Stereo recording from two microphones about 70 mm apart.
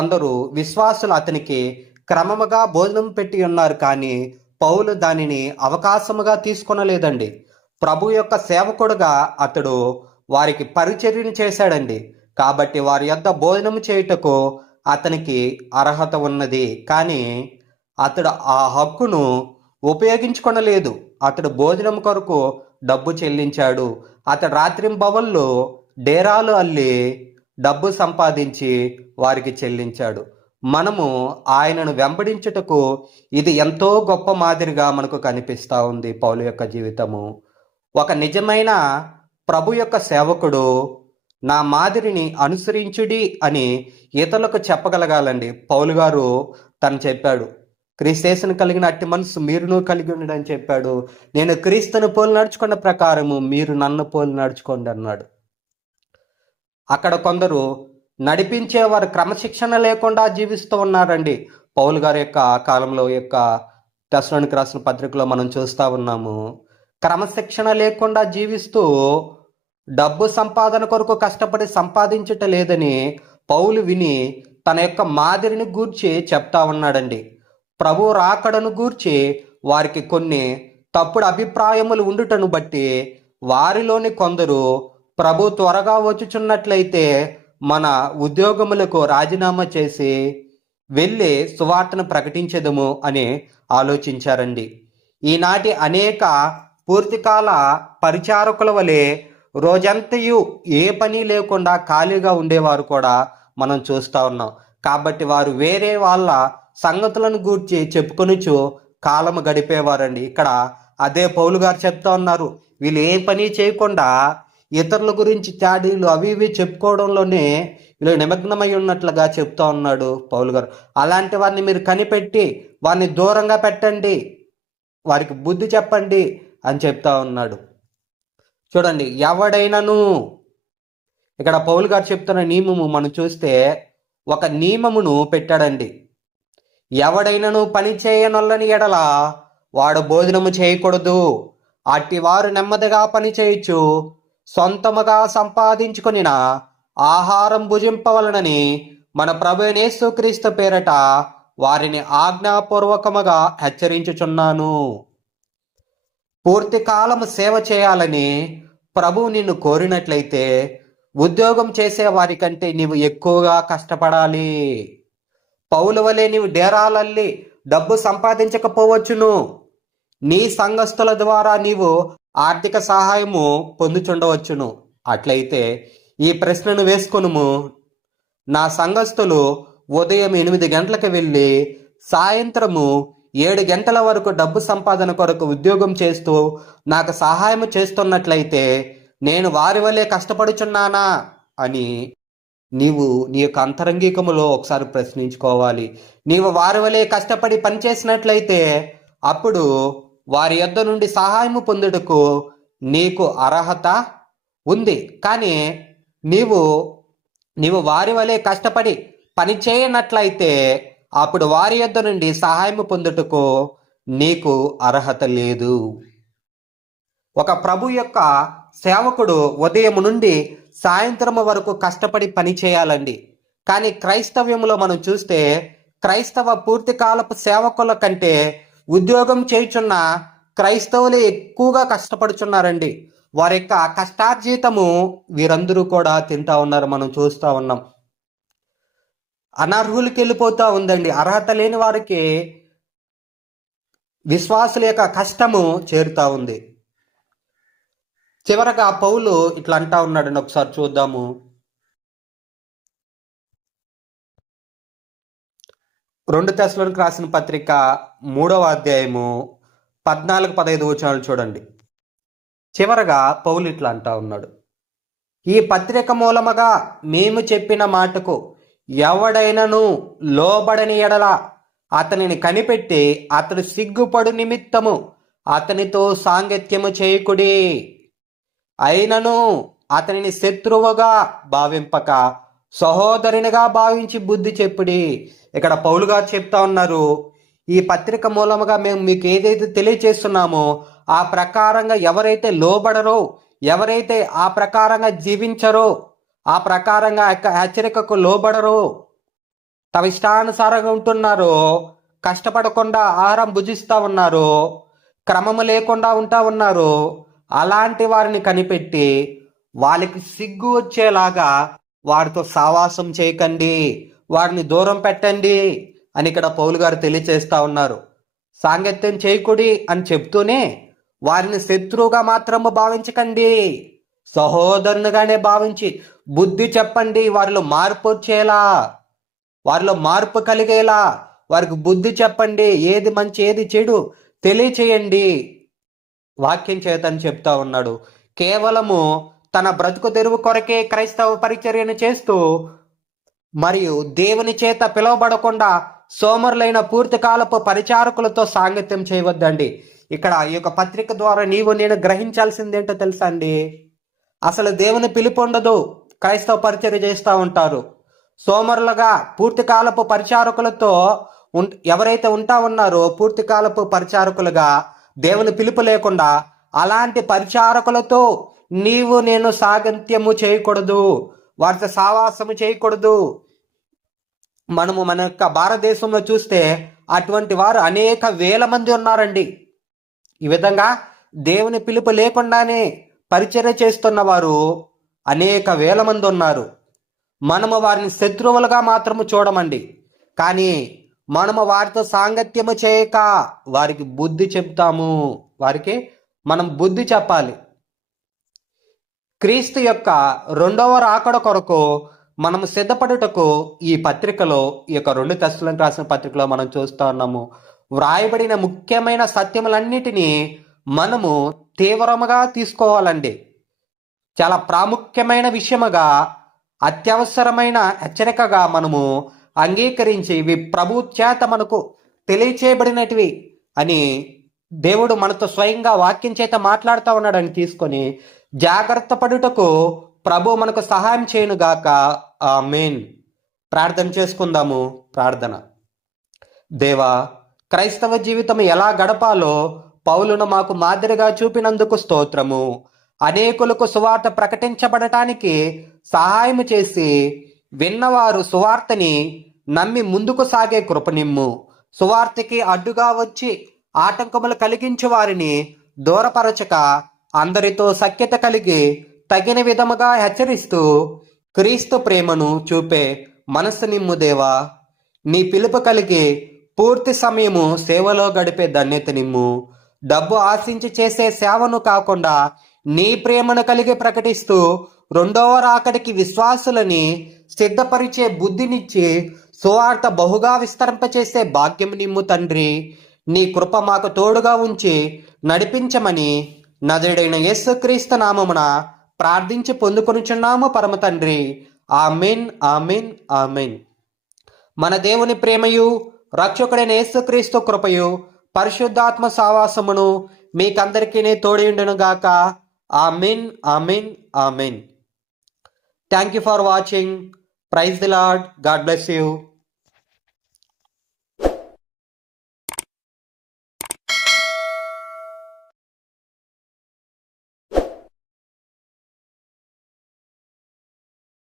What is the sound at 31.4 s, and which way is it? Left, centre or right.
Speech, right.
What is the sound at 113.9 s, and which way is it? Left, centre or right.
Speech, right.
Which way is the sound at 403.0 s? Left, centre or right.
Right.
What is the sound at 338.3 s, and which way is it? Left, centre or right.
Speech, right.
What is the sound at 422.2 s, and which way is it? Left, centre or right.
A man's voice, right.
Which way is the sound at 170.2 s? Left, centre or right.
Right.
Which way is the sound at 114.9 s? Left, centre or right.
Right.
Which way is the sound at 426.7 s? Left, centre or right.
Right.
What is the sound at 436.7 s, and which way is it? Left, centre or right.
Speech, right.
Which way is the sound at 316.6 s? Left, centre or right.
Right.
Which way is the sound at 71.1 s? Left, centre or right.
Right.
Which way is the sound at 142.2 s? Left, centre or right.
Right.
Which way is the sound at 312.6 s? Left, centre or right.
Right.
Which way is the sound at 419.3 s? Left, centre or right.
Right.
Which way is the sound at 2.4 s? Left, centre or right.
Right.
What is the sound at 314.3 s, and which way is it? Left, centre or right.
Speech, right.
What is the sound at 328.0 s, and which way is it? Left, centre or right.
Speech, right.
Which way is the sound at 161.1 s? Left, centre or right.
Right.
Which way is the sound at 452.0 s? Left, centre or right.
Right.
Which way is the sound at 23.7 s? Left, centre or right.
Right.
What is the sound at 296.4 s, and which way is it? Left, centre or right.
Speech, right.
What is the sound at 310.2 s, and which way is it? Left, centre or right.
Speech, right.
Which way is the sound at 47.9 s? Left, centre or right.
Right.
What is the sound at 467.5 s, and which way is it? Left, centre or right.
Speech, right.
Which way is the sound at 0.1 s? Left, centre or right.
Right.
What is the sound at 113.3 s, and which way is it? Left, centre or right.
Speech, right.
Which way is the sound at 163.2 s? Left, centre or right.
Right.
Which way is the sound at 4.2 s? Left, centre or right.
Right.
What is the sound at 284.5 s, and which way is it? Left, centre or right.
Speech, right.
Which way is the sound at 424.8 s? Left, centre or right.
Right.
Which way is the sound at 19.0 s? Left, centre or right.
Right.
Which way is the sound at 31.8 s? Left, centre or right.
Right.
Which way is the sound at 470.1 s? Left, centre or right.
Right.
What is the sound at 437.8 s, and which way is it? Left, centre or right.
Speech, right.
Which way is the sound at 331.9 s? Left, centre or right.
Right.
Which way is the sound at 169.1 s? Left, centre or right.
Right.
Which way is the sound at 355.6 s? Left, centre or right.
Right.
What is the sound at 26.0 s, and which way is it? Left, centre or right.
Speech, right.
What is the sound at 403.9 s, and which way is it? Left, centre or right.
Speech, right.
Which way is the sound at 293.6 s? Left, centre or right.
Right.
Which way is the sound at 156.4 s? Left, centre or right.
Right.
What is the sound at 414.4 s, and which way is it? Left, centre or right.
Speech, right.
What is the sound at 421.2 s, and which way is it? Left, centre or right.
Speech, right.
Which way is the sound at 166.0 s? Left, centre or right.
Right.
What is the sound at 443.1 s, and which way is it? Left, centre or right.
Speech, right.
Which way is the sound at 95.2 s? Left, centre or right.
Right.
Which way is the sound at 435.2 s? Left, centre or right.
Right.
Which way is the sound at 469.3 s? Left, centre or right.
Right.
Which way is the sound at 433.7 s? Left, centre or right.
Right.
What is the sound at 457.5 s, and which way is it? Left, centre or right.
Speech, right.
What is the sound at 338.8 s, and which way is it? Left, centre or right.
Speech, right.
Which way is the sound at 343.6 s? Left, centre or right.
Right.